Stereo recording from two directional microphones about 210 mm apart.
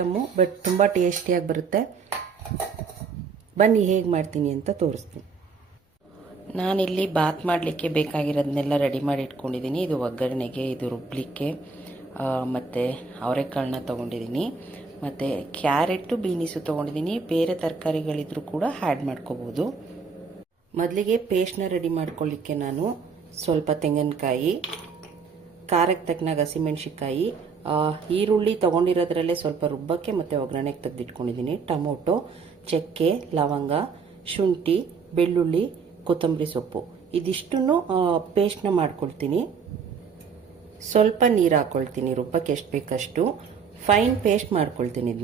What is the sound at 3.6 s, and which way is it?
Speech, 35° right (ahead or behind).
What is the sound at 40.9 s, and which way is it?
Speech, 35° right (ahead or behind).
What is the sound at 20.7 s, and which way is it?
Speech, 35° right (ahead or behind).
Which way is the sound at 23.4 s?
30° right (ahead or behind).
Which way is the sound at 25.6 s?
30° right (ahead or behind).